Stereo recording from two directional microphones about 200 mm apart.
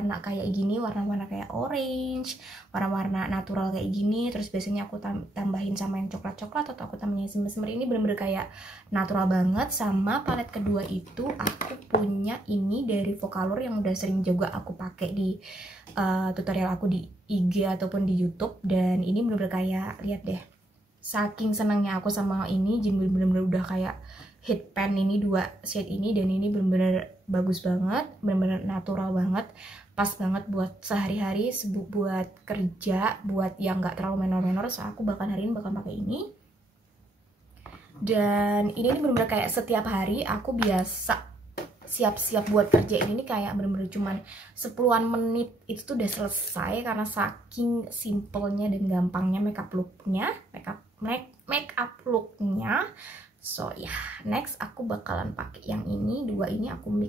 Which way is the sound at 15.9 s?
5° right (ahead or behind).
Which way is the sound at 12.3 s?
5° right (ahead or behind).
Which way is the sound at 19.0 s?
5° right (ahead or behind).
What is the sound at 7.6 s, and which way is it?
A woman's voice, 10° right (ahead or behind).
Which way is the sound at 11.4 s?
40° left (ahead or behind).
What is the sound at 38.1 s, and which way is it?
Speech, 5° right (ahead or behind).